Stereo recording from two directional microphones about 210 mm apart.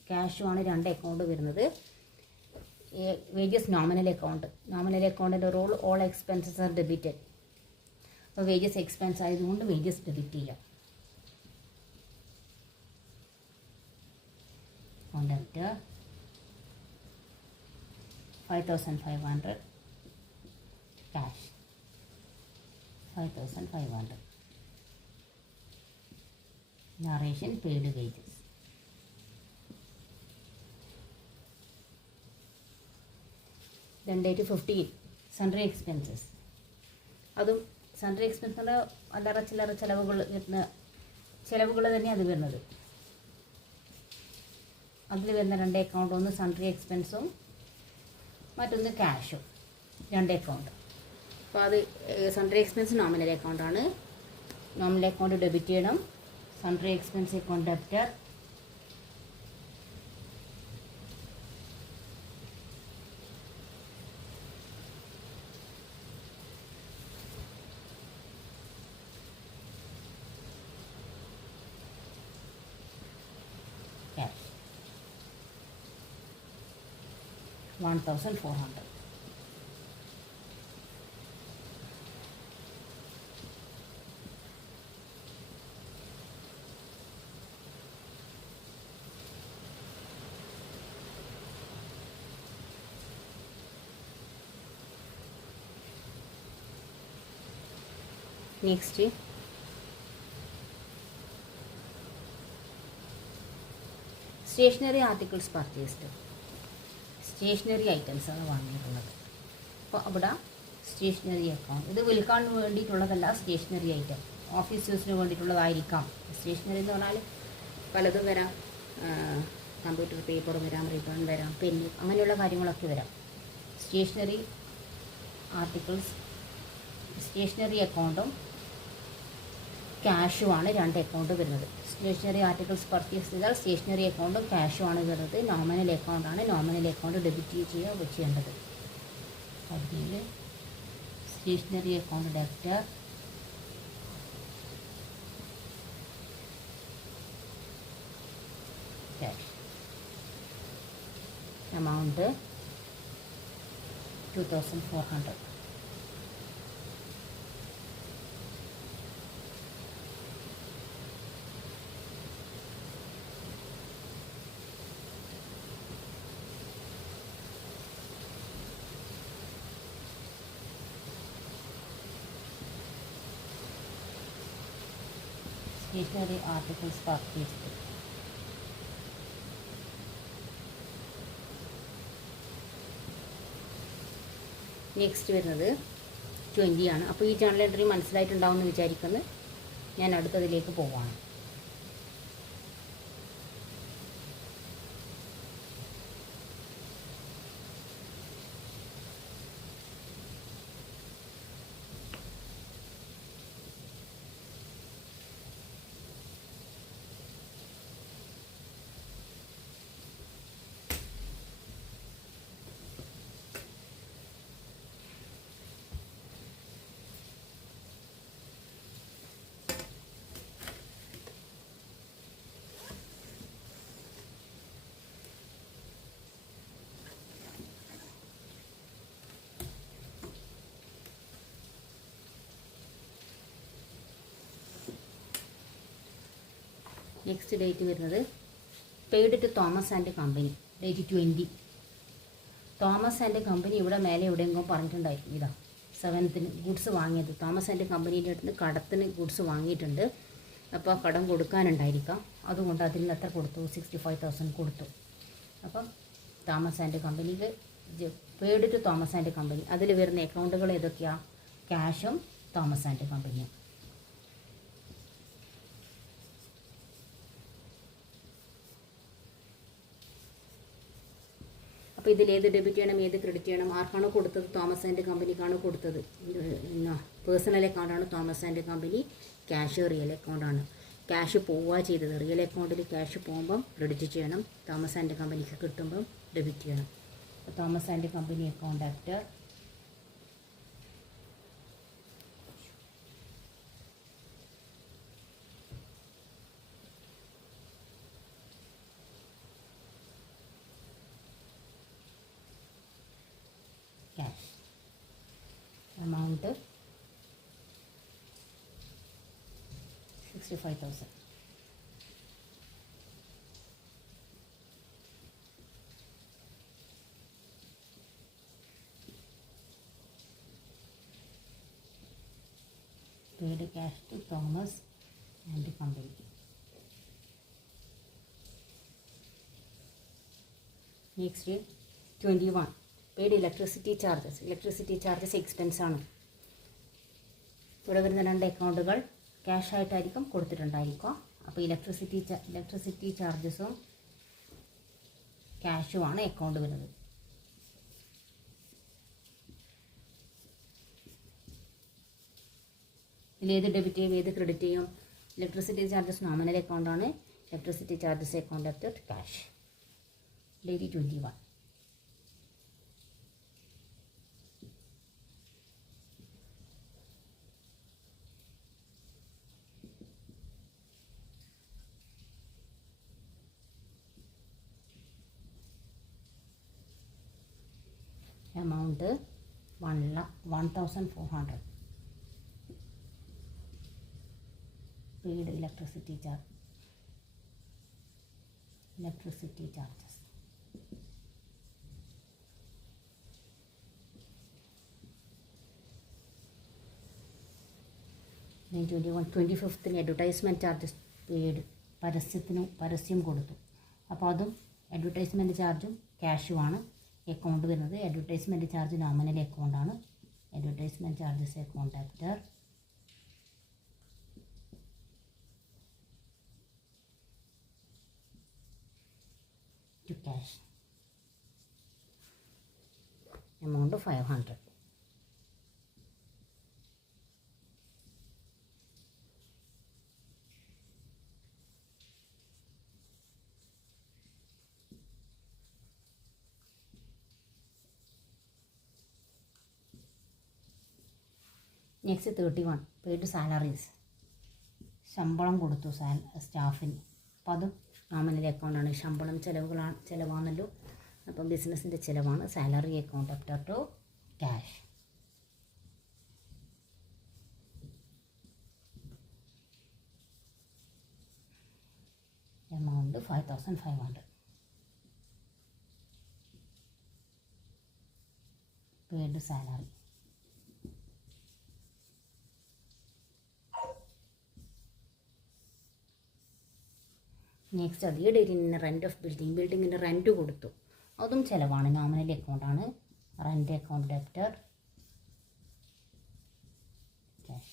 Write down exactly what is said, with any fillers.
ക്യാഷുമാണ് രണ്ട് അക്കൗണ്ട് വരുന്നത്. Wages nominal account. Nominal അക്കൗണ്ടിൻ്റെ rule all expenses are debited. അപ്പോൾ വേജസ് എക്സ്പെൻസ് ആയതുകൊണ്ട് വേജസ് ഡെബിറ്റ് ചെയ്യാം. Contract five thousand five hundred cash five thousand five hundred. Narration paid wages. Then date fifteen sundry expenses. അതും sundry expense എന്ന് പറഞ്ഞാൽ അല്ലറ ചില്ലറ ചിലവുകൾ വരുന്ന ചിലവുകൾ തന്നെ അത് വരുന്നത്. അതിൽ വരുന്ന രണ്ട് അക്കൗണ്ട്, ഒന്ന് സൺഡ്രി എക്സ്പെൻസും മറ്റൊന്ന് ക്യാഷും, രണ്ട് അക്കൗണ്ട്. അപ്പോൾ അത് sundry expense nominal അക്കൗണ്ടാണ്. Nominal account debit ചെയ്യണം. Sundry expense account ഡെബിറ്റർ. one thousand four hundred. Next stationery articles purchased. Stationery ഐറ്റംസാണ് വാങ്ങിയിട്ടുള്ളത്. അപ്പോൾ അവിടെ സ്റ്റേഷനറി അക്കൗണ്ട്. ഇത് വിൽക്കാൻ വേണ്ടിയിട്ടുള്ളതല്ല, സ്റ്റേഷനറി ഐറ്റം ഓഫീസ് യൂസിന് വേണ്ടിയിട്ടുള്ളതായിരിക്കാം. സ്റ്റേഷനറി എന്ന് പറഞ്ഞാൽ പലതും വരാം. കമ്പ്യൂട്ടർ പേപ്പർ വരാം, റിബൺ വരാം, പെന്ന്, അങ്ങനെയുള്ള കാര്യങ്ങളൊക്കെ വരാം. സ്റ്റേഷനറി ആർട്ടിക്കിൾസ്, സ്റ്റേഷനറി അക്കൗണ്ടും ക്യാഷുമാണ് രണ്ട് അക്കൗണ്ട് വരുന്നത്. സ്റ്റേഷനറി ആർട്ടിക്കിൾസ് പർച്ചേസ് ചെയ്താൽ സ്റ്റേഷനറി അക്കൗണ്ടും ക്യാഷുമാണ് വരുന്നത്. നോമിനൽ അക്കൗണ്ടാണ്. നോമിനൽ അക്കൗണ്ട് ഡെബിറ്റ് ചെയ്യുക ചെയ്യേണ്ടത്. അതിൽ stationery account ഡെബിറ്റർ, cash amount two thousand four hundred. Stationery articles purchased. Next വരുന്നത് ട്വൻറ്റി ആണ്. അപ്പോൾ ഈ ജേണൽ എൻട്രി മനസ്സിലായിട്ടുണ്ടാവുമെന്ന് വിചാരിക്കുന്നു. ഞാൻ അടുത്തതിലേക്ക് പോവാണ്. നെക്സ്റ്റ് ഡേറ്റ് വരുന്നത് paid to Thomas and company, date twenty. Thomas and company ഇവിടെ മേലെ എവിടെയെങ്കിലും പറഞ്ഞിട്ടുണ്ടായിരിക്കും. ഇതാ സെവൻത്തിന് ഗുഡ്സ് വാങ്ങിയത് തോമസ് ആൻഡ് കമ്പനീൻ്റെ അടുത്ത് കടത്തിന് ഗുഡ്സ് വാങ്ങിയിട്ടുണ്ട്. അപ്പോൾ കടം കൊടുക്കാനുണ്ടായിരിക്കാം. അതുകൊണ്ട് അതിൽ എത്ര കൊടുത്തു? സിക്സ്റ്റി ഫൈവ് തൗസൻഡ് കൊടുത്തു. അപ്പം തോമസ് ആൻഡ് കമ്പനിയിൽ paid to Thomas and company. അതിൽ വരുന്ന അക്കൗണ്ടുകൾ ഏതൊക്കെയാണ്? ക്യാഷും തോമസ് ആൻഡ് കമ്പനിയും. അപ്പോൾ ഇതിൽ ഏത് ഡെബിറ്റ് ചെയ്യണം, ഏത് ക്രെഡിറ്റ് ചെയ്യണം? ആർക്കാണോ കൊടുത്തത്? തോമസ് ആൻഡ് കമ്പനിക്കാണ് കൊടുത്തത്. Personal അക്കൗണ്ടാണ് Thomas and company. Cash real അക്കൗണ്ടാണ്. Cash പോവുക ചെയ്തത്. റിയൽ അക്കൗണ്ടിൽ ക്യാഷ് പോകുമ്പം ക്രെഡിറ്റ് ചെയ്യണം, തോമസ് ആൻഡ് കമ്പനിക്ക് കിട്ടുമ്പം ഡെബിറ്റ് ചെയ്യണം. അപ്പോൾ Thomas and company account after cash amount sixty-five thousand. Paid cash to Thomas and company. Next year twenty-one. Paid electricity charges. Electricity charges expense ആണ്. ഇവിടെ വരുന്ന രണ്ട് അക്കൗണ്ടുകൾ ക്യാഷ് ആയിട്ടായിരിക്കും കൊടുത്തിട്ടുണ്ടായിരിക്കും. അപ്പോൾ ഇലക്ട്രിസിറ്റി ഇലക്ട്രിസിറ്റി ചാർജസും ക്യാഷുമാണ് അക്കൗണ്ട് വരുന്നത്. ഇതിലേത് ഡെബിറ്റ് ചെയ്യും, ഏത് ക്രെഡിറ്റ് ചെയ്യും? Electricity charges nominal അക്കൗണ്ടാണ്. Electricity charges account after cash. Daily twenty one. Amount one lakh one thousand four hundred. Paid electricity charge. Electricity charges. Then twenty-one twenty-fifth advertisement charges paid. പരസ്യത്തിനും പരസ്യം കൊടുത്തു. അപ്പോൾ അതും advertisement ചാർജും ക്യാഷുമാണ് account വരുന്നത്. Advertisement charge nominal അക്കൗണ്ടാണ്. Advertisement charges account after two cash. Amount five hundred. Next thirty one. Paid salaries. ശമ്പളം കൊടുത്തു സാൽ സ്റ്റാഫിന്. അപ്പോൾ അതും നോമിനൽ അക്കൗണ്ടാണ്. ശമ്പളം ചിലവുകളാണ് ചിലവാണല്ലോ. അപ്പം ബിസിനസ്സിൻ്റെ ചിലവാണ്. Salary account after two cash. Amount five thousand five hundred. Paid salary. Next അതേ ഡേറ്റിന് റെൻറ്റ് ഓഫ് ബിൽഡിംഗ്. ബിൽഡിങ്ങിൻ്റെ റെൻറ്റ് കൊടുത്തു. അതും ചിലവാണ്. Nominal അക്കൗണ്ടാണ്. Rent account debtor cash.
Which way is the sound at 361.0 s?
35° left (ahead or behind).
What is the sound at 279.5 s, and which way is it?
Speech, 55° left (ahead or behind).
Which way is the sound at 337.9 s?
55° left (ahead or behind).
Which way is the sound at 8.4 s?
45° left (ahead or behind).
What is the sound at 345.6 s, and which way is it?
A woman's voice, 45° left (ahead or behind).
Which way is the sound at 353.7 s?
50° left (ahead or behind).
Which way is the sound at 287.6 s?
40° left (ahead or behind).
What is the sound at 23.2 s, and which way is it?
Speech, 30° left (ahead or behind).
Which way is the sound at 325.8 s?
35° left (ahead or behind).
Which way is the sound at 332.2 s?
45° left (ahead or behind).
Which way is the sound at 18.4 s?
35° left (ahead or behind).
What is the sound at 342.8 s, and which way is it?
A woman's voice, 45° left (ahead or behind).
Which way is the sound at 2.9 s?
45° left (ahead or behind).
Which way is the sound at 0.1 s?
40° left (ahead or behind).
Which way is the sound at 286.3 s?
55° left (ahead or behind).